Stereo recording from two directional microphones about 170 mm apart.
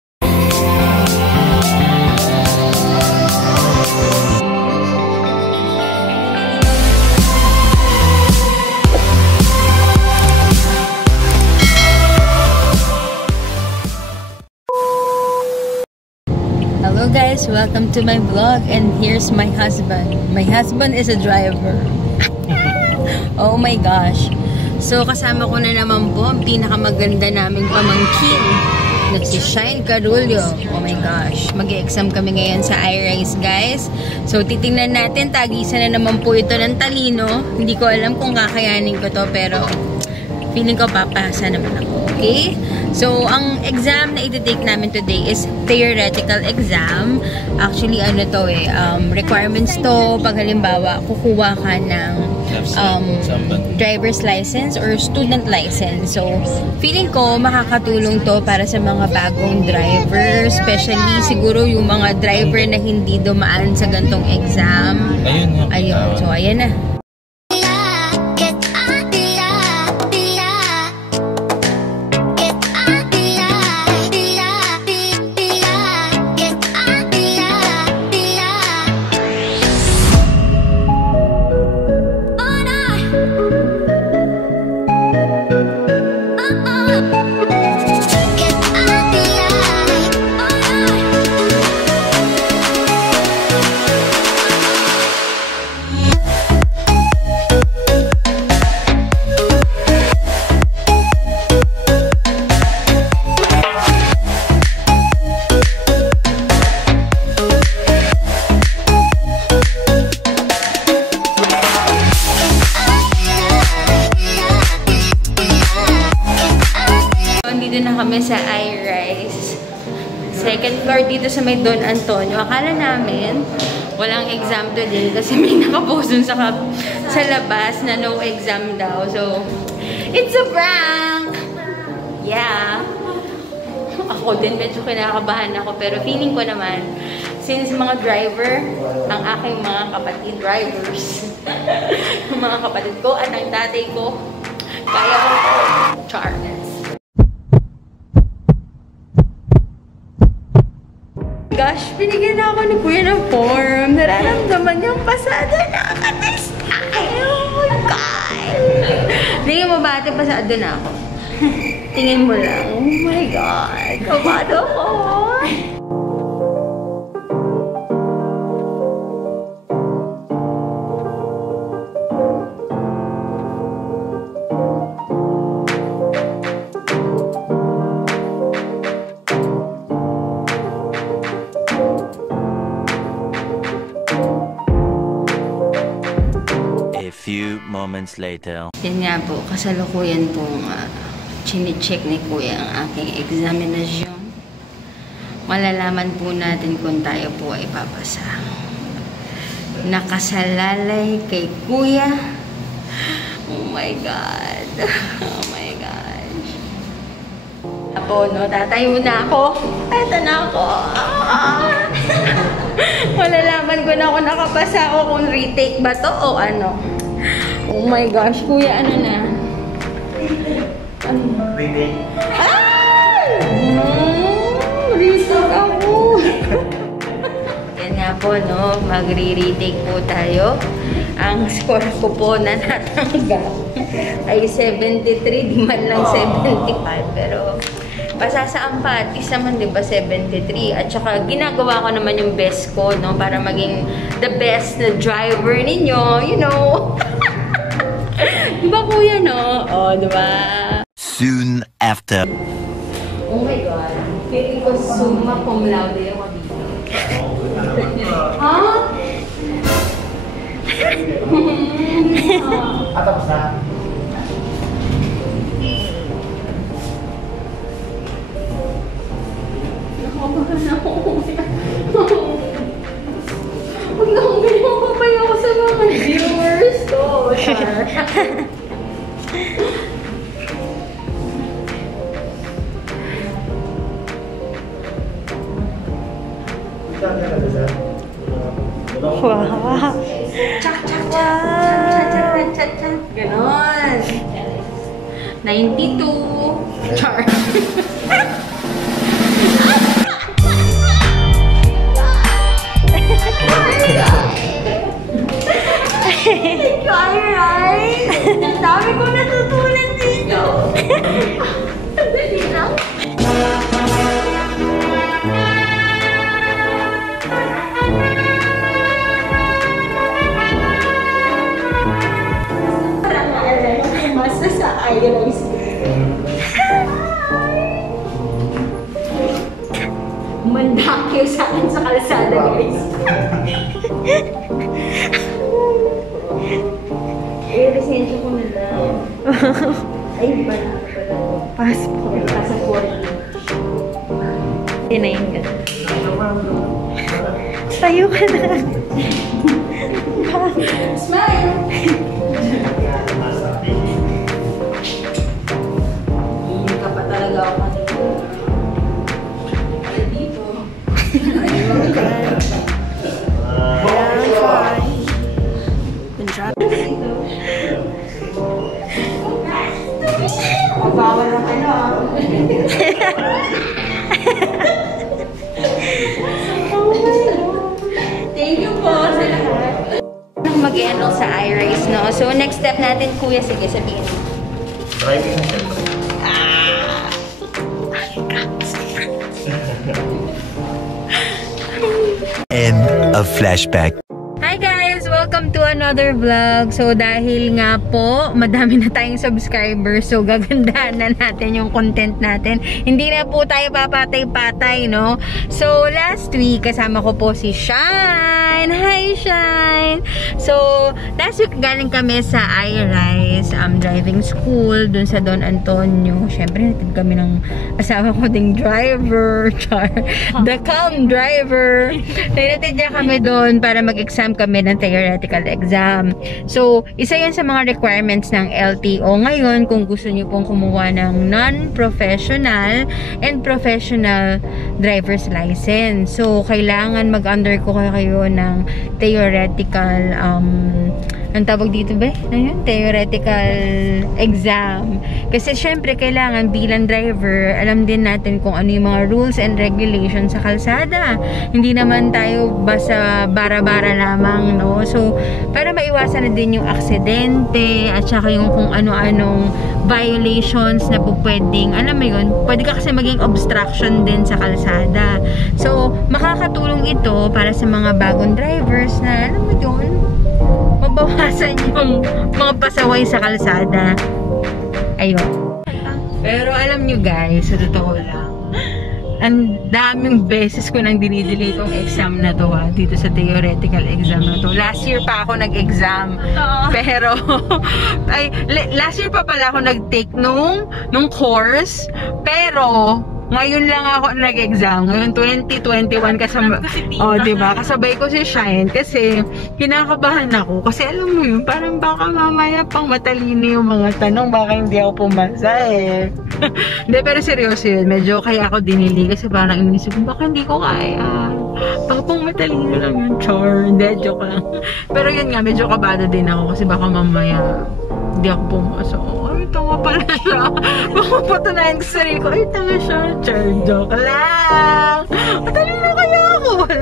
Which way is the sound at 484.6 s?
Centre (ahead or behind).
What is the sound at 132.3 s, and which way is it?
A woman's voice, 10° right (ahead or behind).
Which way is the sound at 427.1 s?
5° left (ahead or behind).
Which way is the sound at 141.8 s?
15° right (ahead or behind).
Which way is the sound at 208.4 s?
Centre (ahead or behind).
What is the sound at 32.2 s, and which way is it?
Speech, centre (ahead or behind).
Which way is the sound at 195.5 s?
Centre (ahead or behind).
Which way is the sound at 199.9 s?
Centre (ahead or behind).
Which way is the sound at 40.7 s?
Centre (ahead or behind).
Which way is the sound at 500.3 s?
10° left (ahead or behind).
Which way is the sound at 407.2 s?
15° left (ahead or behind).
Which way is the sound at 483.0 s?
5° left (ahead or behind).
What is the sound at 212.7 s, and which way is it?
A man's voice, centre (ahead or behind).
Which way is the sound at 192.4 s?
Centre (ahead or behind).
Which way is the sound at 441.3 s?
Centre (ahead or behind).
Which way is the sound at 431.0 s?
5° left (ahead or behind).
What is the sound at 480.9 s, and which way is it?
Speech, 5° left (ahead or behind).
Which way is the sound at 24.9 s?
15° right (ahead or behind).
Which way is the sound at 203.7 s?
Centre (ahead or behind).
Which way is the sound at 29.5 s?
20° right (ahead or behind).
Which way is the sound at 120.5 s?
Centre (ahead or behind).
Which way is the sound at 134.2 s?
10° right (ahead or behind).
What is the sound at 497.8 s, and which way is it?
Speech, 10° left (ahead or behind).